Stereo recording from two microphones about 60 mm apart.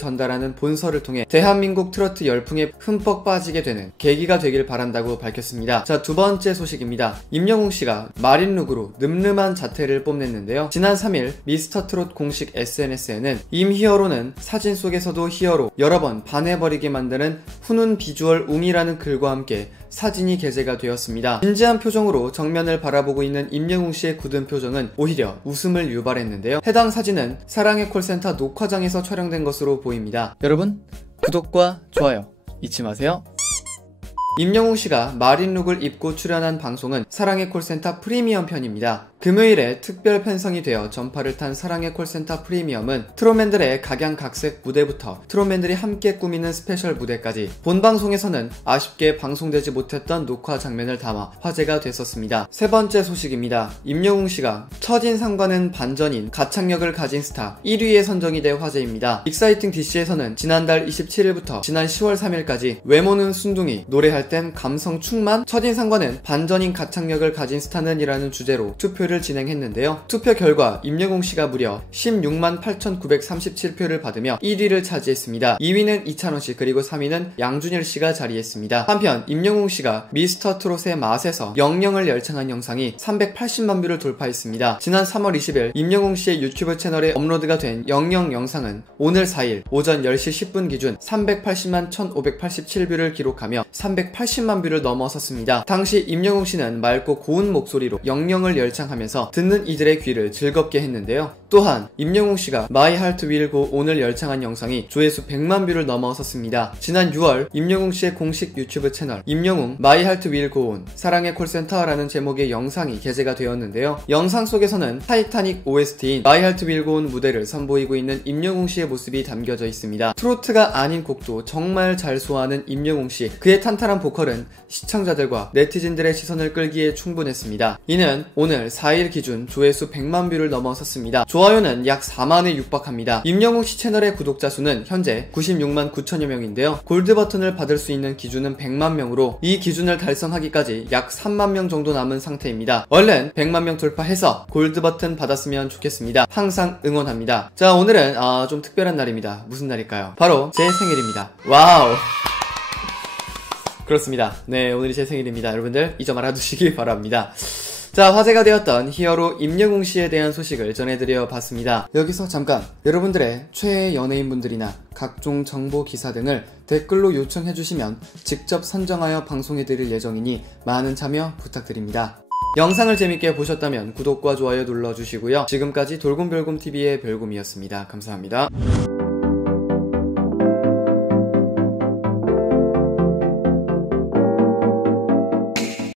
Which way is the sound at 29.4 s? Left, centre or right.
Centre.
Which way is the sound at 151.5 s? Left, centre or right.
Left.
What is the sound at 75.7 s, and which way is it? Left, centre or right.
Speech, left.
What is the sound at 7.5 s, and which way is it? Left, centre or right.
Speech, left.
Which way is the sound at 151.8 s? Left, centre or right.
Centre.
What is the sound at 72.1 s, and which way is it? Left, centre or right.
Speech, centre.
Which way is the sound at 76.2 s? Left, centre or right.
Left.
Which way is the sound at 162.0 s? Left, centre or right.
Left.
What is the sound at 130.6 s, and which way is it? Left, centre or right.
Speech, left.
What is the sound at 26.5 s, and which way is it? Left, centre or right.
Speech, left.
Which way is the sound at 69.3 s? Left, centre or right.
Left.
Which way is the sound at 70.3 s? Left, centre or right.
Left.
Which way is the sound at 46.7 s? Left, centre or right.
Left.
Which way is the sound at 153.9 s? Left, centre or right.
Left.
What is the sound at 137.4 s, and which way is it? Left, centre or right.
Speech, left.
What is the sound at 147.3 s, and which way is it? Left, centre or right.
Speech, left.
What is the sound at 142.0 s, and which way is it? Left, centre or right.
Speech, left.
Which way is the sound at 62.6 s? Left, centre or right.
Centre.